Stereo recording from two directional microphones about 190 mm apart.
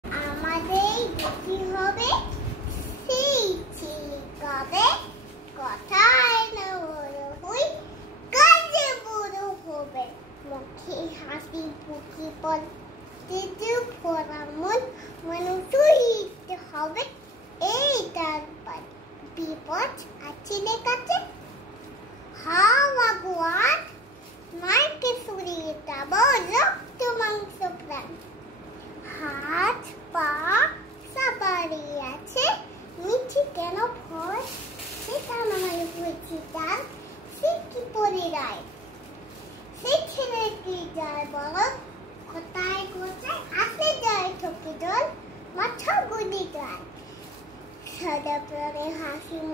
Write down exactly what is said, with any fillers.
আমাদের দেখি হবে সেই চিলিকাবে কথায় না বড় হই কাজে বড় হবে মুখে হাসি ফুকি পড়তে ভরা মন মানুষহিত হবে এই তার বিপদ আছে কাছে হাওয়া গোয়ান মাইকে সুরিয়ে যাব রক্ত মাংস প্রাণ হাত পা সবারই আছে মিঠি কেন ভয় সেটা আমার হয়েছে তার সে কি পরে রায় সে ছেলে কি যায় বড় কোথায় কোথায় আসে যায় ঠকি জল মাথা গুলি যায় সাদা প্রাণে হাসি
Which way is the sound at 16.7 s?
15° left (ahead or behind).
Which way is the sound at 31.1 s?
15° left (ahead or behind).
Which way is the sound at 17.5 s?
15° left (ahead or behind).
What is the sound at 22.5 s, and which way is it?
Babbling, 15° left (ahead or behind).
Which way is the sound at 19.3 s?
15° left (ahead or behind).